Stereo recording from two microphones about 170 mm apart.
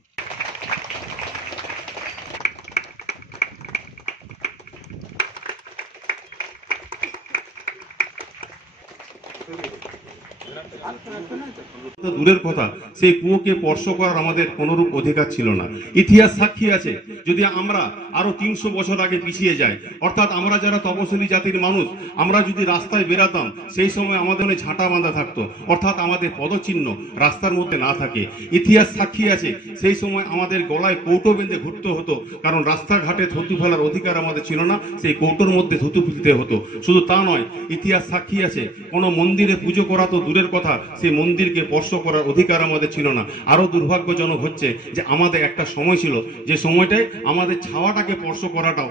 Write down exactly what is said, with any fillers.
দূরের কথা, সেই কুয়োকে স্পর্শ করার আমাদের কোনরূপ অধিকার ছিল না। ইতিহাস সাক্ষী আছে, যদি আমরা আরো তিনশো বছর আগে পিছিয়ে যাই, অর্থাৎ আমরা যারা তপশিলি জাতির মানুষ, আমরা যদি রাস্তায় বেরাতাম, সেই সময় আমাদের ঝাঁটা বাঁধা থাকতো, অর্থাৎ আমাদের পদচিহ্ন রাস্তার মধ্যে না থাকে। ইতিহাস সাক্ষী আছে, সেই সময় আমাদের গলায় কৌটো বেঁধে ঘুরতে হতো, কারণ রাস্তাঘাটে থুতু ফেলার অধিকার আমাদের ছিল না, সেই কৌটোর মধ্যে থুতু ফেলতে হতো। শুধু তা নয়, ইতিহাস সাক্ষী আছে, কোনো মন্দিরে পুজো করা তো দূরের কথা, সেই মন্দিরকে স্পর্শ করার অধিকার আমাদের ছিল না। আরো দুর্ভাগ্যজনক হচ্ছে যে আমাদের একটা সময় ছিল, যে সময়টায় আমাদের ছাওয়াটাকে স্পর্শ করাটাও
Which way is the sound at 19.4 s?
50° left (ahead or behind).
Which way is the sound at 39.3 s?
50° left (ahead or behind).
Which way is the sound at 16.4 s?
50° left (ahead or behind).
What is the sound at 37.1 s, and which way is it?
Speech, 55° left (ahead or behind).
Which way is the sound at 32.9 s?
50° left (ahead or behind).